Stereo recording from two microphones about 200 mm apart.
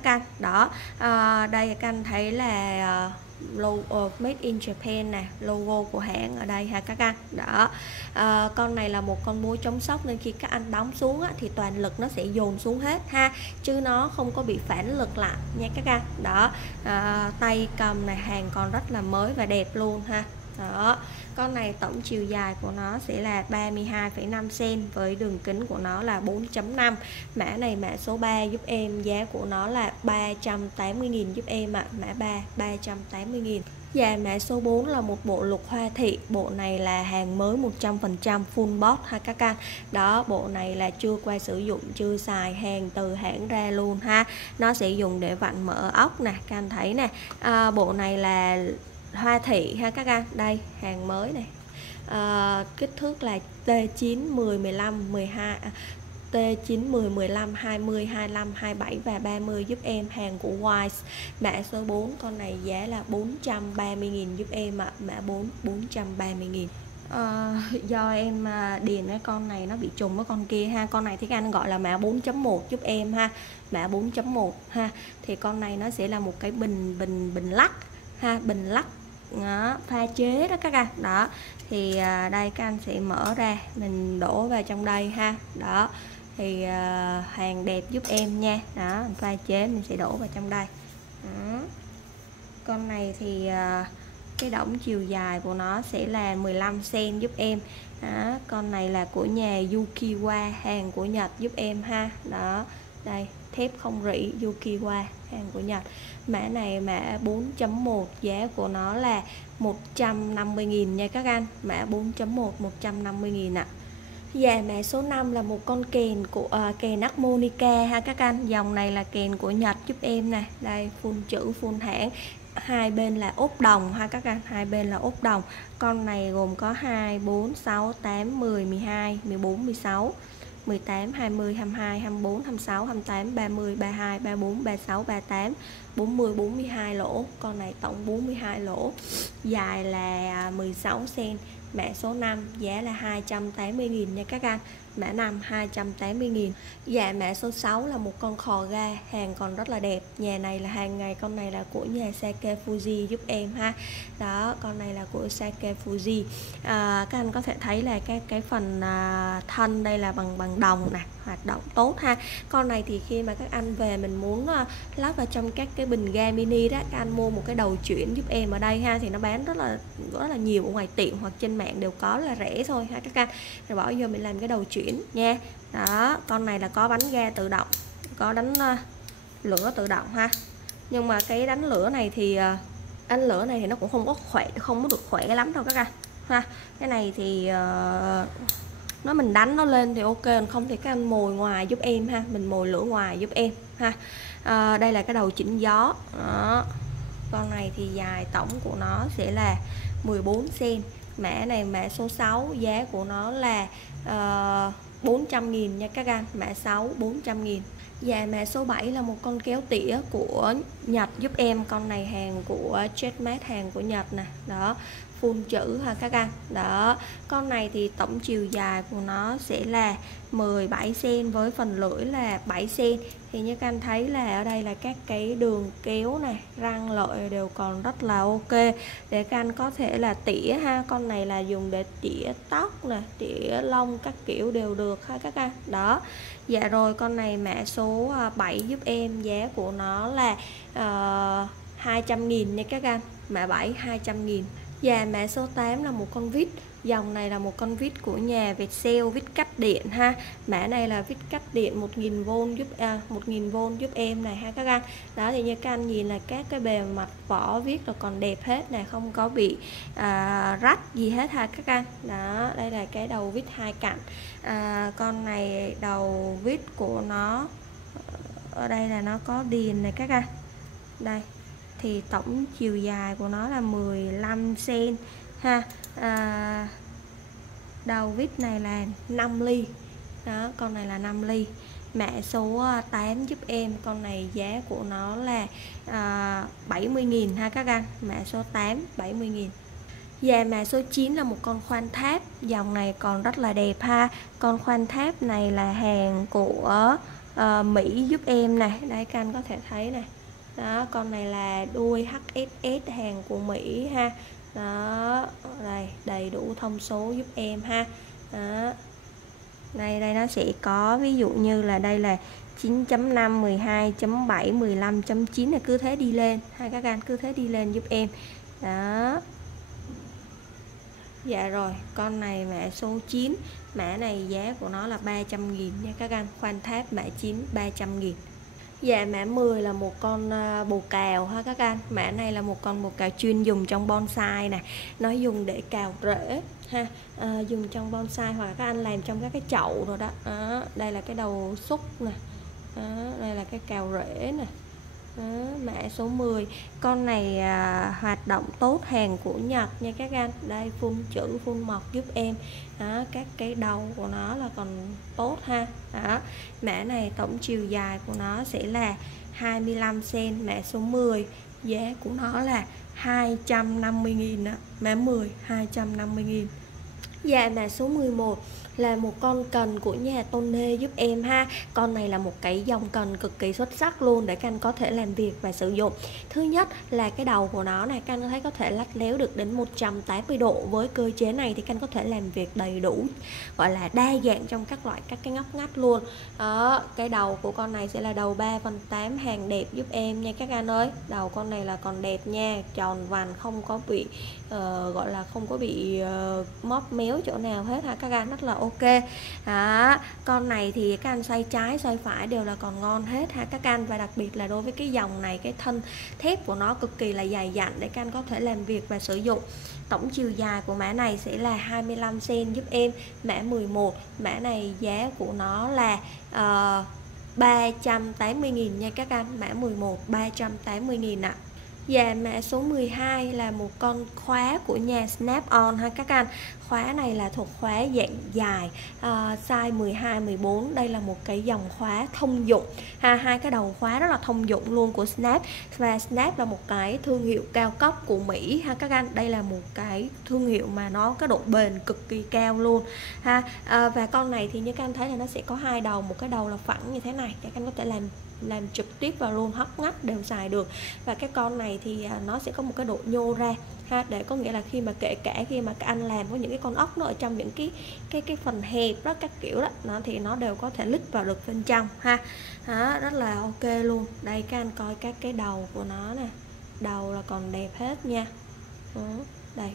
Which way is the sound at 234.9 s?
30° right (ahead or behind).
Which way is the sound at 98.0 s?
60° right (ahead or behind).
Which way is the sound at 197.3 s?
45° right (ahead or behind).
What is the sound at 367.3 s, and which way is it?
A woman's voice, 40° right (ahead or behind).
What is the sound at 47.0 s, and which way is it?
A woman's voice, 50° right (ahead or behind).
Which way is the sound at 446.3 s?
30° right (ahead or behind).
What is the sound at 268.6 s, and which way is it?
A woman's voice, 55° right (ahead or behind).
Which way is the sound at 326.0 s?
40° right (ahead or behind).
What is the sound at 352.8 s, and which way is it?
A woman's voice, 35° right (ahead or behind).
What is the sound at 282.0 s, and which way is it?
A woman's voice, 60° right (ahead or behind).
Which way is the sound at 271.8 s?
55° right (ahead or behind).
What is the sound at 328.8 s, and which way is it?
A woman's voice, 40° right (ahead or behind).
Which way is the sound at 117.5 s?
45° right (ahead or behind).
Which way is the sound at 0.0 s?
55° right (ahead or behind).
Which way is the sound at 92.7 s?
55° right (ahead or behind).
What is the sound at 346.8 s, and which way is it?
A woman's voice, 50° right (ahead or behind).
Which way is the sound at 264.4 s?
45° right (ahead or behind).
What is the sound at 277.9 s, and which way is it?
A woman's voice, 55° right (ahead or behind).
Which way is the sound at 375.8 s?
35° right (ahead or behind).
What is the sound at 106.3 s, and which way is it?
A woman's voice, 40° right (ahead or behind).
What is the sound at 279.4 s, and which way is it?
A woman's voice, 40° right (ahead or behind).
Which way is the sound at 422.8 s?
40° right (ahead or behind).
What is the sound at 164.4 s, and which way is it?
A woman's voice, 40° right (ahead or behind).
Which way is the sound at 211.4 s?
50° right (ahead or behind).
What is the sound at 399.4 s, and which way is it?
A woman's voice, 50° right (ahead or behind).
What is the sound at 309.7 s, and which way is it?
A woman's voice, 45° right (ahead or behind).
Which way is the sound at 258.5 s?
40° right (ahead or behind).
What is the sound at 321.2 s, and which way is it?
A woman's voice, 35° right (ahead or behind).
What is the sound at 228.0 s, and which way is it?
A woman's voice, 45° right (ahead or behind).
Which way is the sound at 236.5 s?
50° right (ahead or behind).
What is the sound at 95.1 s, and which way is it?
A woman's voice, 55° right (ahead or behind).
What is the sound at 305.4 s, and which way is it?
A woman's voice, 35° right (ahead or behind).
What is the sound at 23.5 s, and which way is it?
A woman's voice, 55° right (ahead or behind).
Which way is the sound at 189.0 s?
55° right (ahead or behind).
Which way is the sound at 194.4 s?
55° right (ahead or behind).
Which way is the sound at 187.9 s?
60° right (ahead or behind).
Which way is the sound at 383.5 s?
45° right (ahead or behind).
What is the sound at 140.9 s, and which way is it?
A woman's voice, 35° right (ahead or behind).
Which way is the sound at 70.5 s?
50° right (ahead or behind).